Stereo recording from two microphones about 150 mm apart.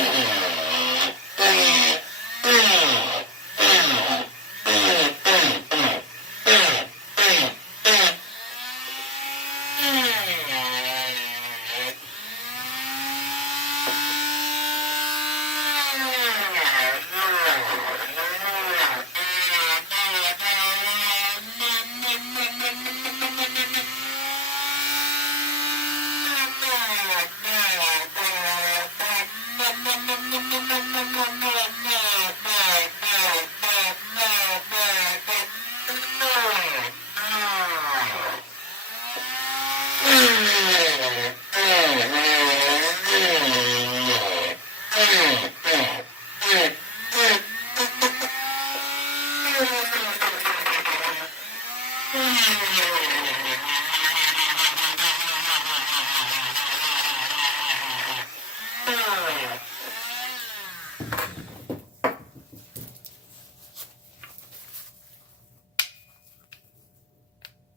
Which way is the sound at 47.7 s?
5° right (ahead or behind).